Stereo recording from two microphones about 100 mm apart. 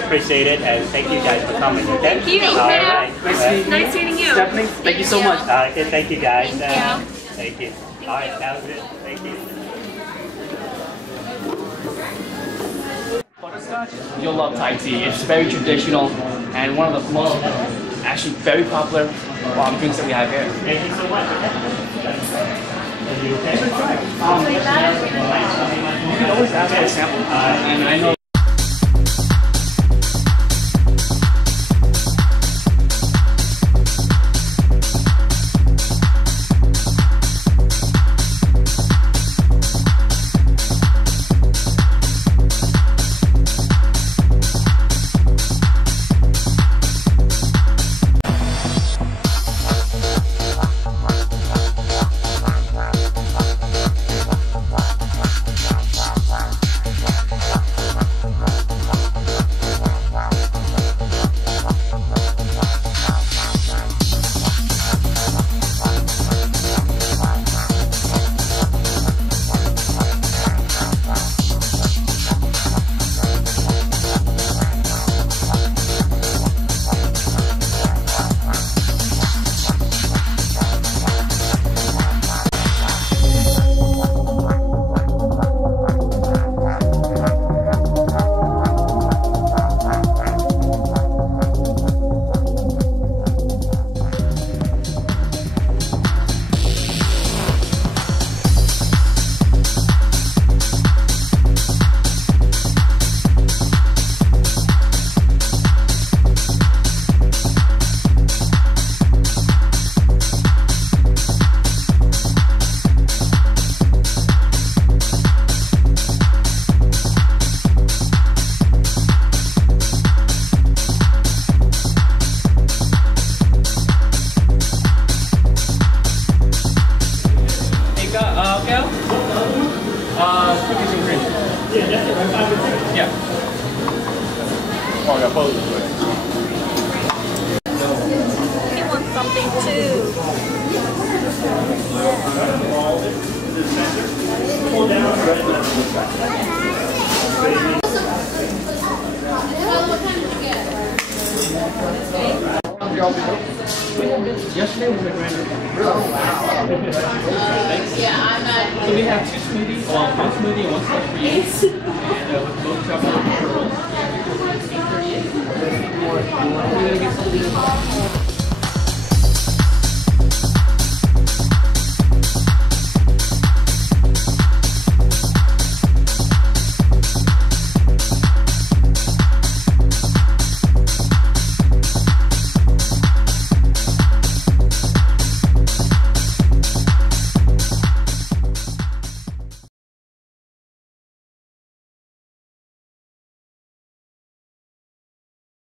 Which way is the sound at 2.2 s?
5° right (ahead or behind).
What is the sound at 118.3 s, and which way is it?
Music, centre (ahead or behind).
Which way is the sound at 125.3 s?
45° left (ahead or behind).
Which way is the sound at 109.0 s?
45° left (ahead or behind).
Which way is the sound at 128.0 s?
Centre (ahead or behind).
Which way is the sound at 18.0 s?
5° right (ahead or behind).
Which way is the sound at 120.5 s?
50° left (ahead or behind).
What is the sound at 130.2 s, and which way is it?
Vehicle, 15° left (ahead or behind).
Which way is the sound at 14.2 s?
5° right (ahead or behind).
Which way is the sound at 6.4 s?
5° right (ahead or behind).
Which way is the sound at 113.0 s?
Centre (ahead or behind).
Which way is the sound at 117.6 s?
50° left (ahead or behind).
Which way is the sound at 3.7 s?
5° left (ahead or behind).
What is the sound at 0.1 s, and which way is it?
Speech, 25° right (ahead or behind).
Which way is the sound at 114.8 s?
50° left (ahead or behind).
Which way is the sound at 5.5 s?
20° right (ahead or behind).